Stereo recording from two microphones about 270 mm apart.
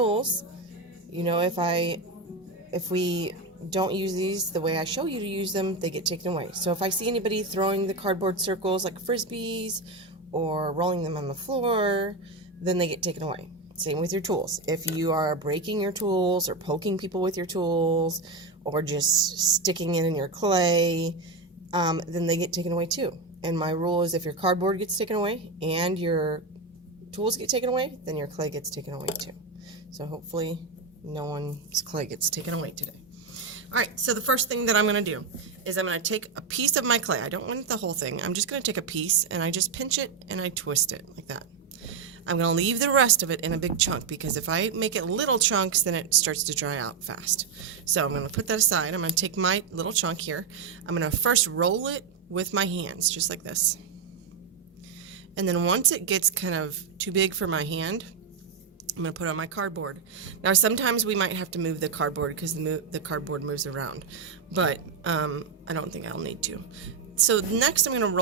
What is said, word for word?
tools, you know, if I, if we don't use these the way I show you to use them, they get taken away. So if I see anybody throwing the cardboard circles like frisbees or rolling them on the floor, then they get taken away. Same with your tools. If you are breaking your tools or poking people with your tools or just sticking it in your clay, um, then they get taken away too. And my rule is if your cardboard gets taken away and your tools get taken away, then your clay gets taken away too. So hopefully no one's clay gets taken away today. All right, so the first thing that I'm going to do is I'm going to take a piece of my clay. I don't want the whole thing. I'm just going to take a piece and I just pinch it and I twist it like that. I'm going to leave the rest of it in a big chunk because if I make it little chunks, then it starts to dry out fast. So I'm going to put that aside. I'm going to take my little chunk here. I'm going to first roll it with my hands, just like this. And then once it gets kind of too big for my hand, I'm going to put it on my cardboard. Now sometimes we might have to move the cardboard because the, mo the cardboard moves around, but um, I don't think I'll need to. So next I'm going to roll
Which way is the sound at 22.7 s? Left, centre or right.
Centre.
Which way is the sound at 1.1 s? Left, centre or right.
Centre.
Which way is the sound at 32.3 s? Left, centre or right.
Right.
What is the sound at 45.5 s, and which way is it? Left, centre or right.
Speech, right.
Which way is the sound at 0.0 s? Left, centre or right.
Centre.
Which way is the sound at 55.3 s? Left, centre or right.
Right.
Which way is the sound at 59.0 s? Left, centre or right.
Right.